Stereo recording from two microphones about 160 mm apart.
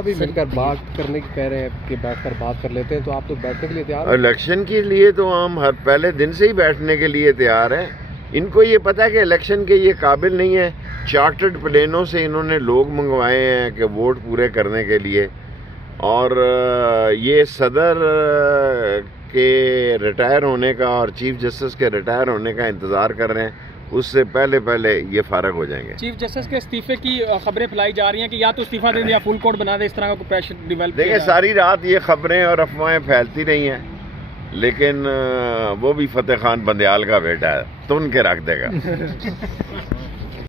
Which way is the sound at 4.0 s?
20° right (ahead or behind).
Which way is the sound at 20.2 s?
25° right (ahead or behind).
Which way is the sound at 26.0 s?
35° right (ahead or behind).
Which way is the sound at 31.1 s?
20° right (ahead or behind).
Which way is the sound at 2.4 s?
40° left (ahead or behind).